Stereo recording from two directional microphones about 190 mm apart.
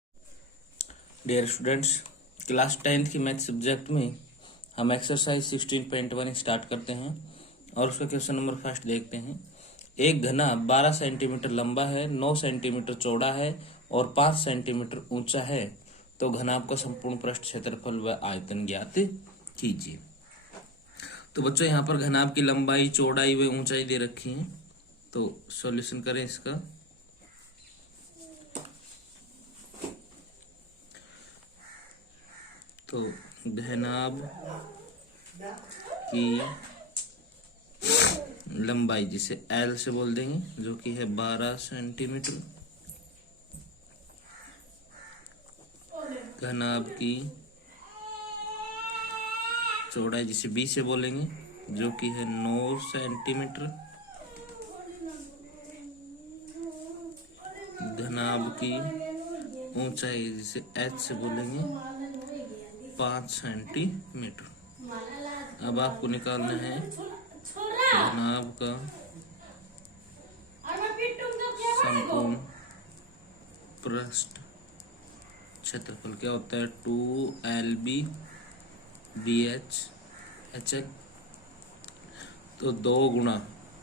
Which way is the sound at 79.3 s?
70° left (ahead or behind).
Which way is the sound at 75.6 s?
65° left (ahead or behind).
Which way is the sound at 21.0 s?
65° left (ahead or behind).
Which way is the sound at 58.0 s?
75° left (ahead or behind).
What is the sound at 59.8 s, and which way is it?
Speech, 70° left (ahead or behind).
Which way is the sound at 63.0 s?
70° left (ahead or behind).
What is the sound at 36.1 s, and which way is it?
Speech, 75° left (ahead or behind).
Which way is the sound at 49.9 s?
75° left (ahead or behind).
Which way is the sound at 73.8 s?
70° left (ahead or behind).